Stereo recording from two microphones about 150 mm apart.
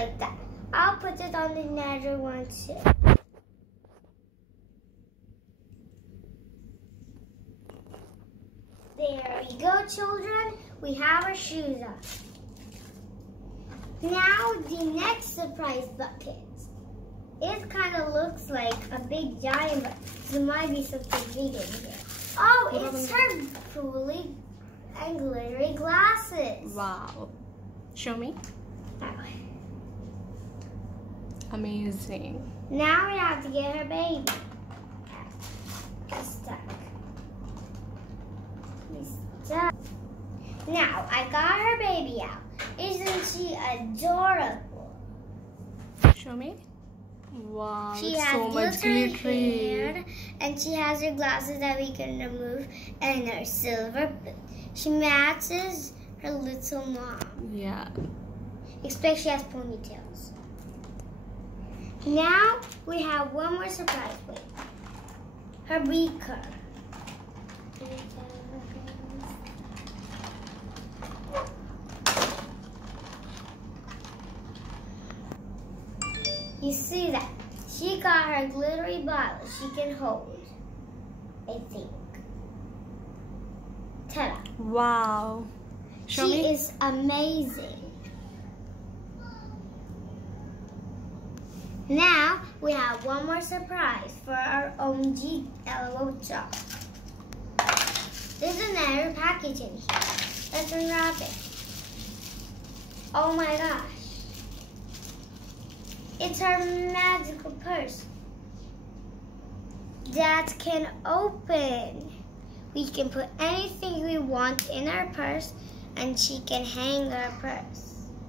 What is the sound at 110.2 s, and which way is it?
A child's voice, 5° left (ahead or behind).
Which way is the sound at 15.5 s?
20° left (ahead or behind).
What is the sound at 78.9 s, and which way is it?
A child's voice, 10° left (ahead or behind).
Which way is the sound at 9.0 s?
25° left (ahead or behind).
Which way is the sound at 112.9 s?
5° right (ahead or behind).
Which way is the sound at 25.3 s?
15° left (ahead or behind).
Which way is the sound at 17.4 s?
15° left (ahead or behind).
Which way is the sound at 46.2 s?
Centre (ahead or behind).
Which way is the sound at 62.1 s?
5° left (ahead or behind).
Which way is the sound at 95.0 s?
10° left (ahead or behind).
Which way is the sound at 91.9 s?
5° left (ahead or behind).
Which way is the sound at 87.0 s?
25° left (ahead or behind).